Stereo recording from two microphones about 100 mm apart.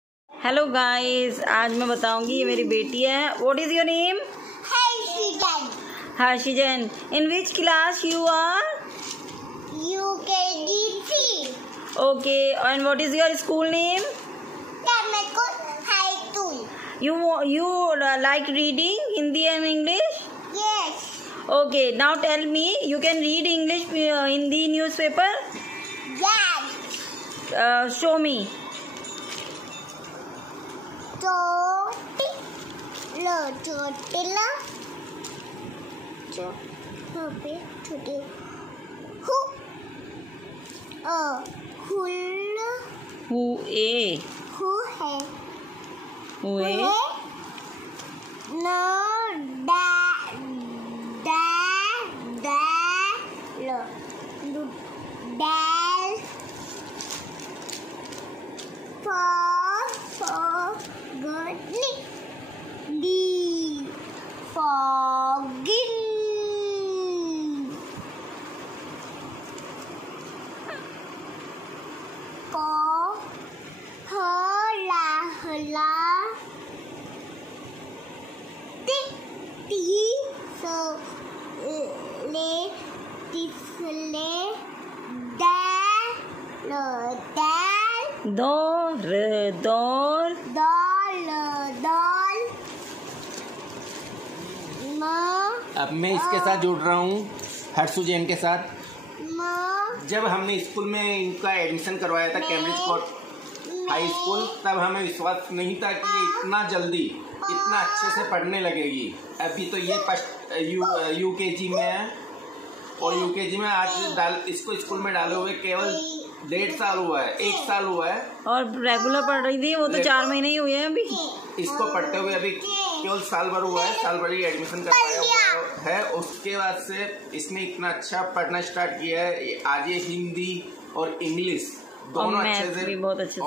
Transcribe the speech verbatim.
Hello guys, आज मैं बताऊंगी ये मेरी बेटी है। What is your name? हर्षिजन। हर्षिजन, in which class you are? You के जी three. Okay, and what is your school name? Tamayakud High School. You you uh, like reading Hindi and English? Yes. Okay, now tell me, you can read English uh, Hindi newspaper? Yes. Uh, show me. Chotila, chotila, chote, chote, who, uh, who, who a, who hai, who a, no, da, da, da, lo, dal, for, for, godly, D, forgive. So, le, tisle, dal, lo, dal, dor, dor, dal, dal, ma. अब मैं इसके साथ जुड़ रहा हूँ, हर्षिजन के साथ। मा, जब हमने स्कूल में इनका एडमिशन करवाया था कैम्ब्रिज कोर्ट हाई स्कूल, तब हमें विश्वास नहीं था कि ये इतना जल्दी इतना अच्छे से पढ़ने लगेगी। अभी तो ये यू यूकेजी में है और यूकेजी में आज डाल इसको स्कूल में डाले हुए केवल डेढ़ साल हुआ है, एक साल हुआ है। और रेगुलर पढ़ रही थी वो तो चार महीने ही हुए हैं अभी इसको पढ़ते हुए। अभी केवल साल भर हुआ है, साल भर ही एडमिशन करवाया हुआ है। उसके बाद से इसने इतना अच्छा पढ़ना स्टार्ट किया है। आज ये हिंदी और इंग्लिश दोनों अच्छे से बहुत अच्छे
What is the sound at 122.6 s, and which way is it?
A child's voice, 20° right (ahead or behind).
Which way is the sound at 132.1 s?
15° right (ahead or behind).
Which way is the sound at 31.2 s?
25° right (ahead or behind).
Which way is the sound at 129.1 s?
30° right (ahead or behind).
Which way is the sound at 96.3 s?
50° right (ahead or behind).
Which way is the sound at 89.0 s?
15° right (ahead or behind).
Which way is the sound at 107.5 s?
25° right (ahead or behind).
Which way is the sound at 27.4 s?
20° right (ahead or behind).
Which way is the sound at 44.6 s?
25° right (ahead or behind).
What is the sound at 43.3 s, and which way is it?
Speech, 5° right (ahead or behind).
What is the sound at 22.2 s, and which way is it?
A woman's voice, 15° right (ahead or behind).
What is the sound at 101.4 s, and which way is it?
Speech, 15° right (ahead or behind).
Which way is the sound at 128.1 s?
Centre (ahead or behind).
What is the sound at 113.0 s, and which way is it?
A man's voice, 25° right (ahead or behind).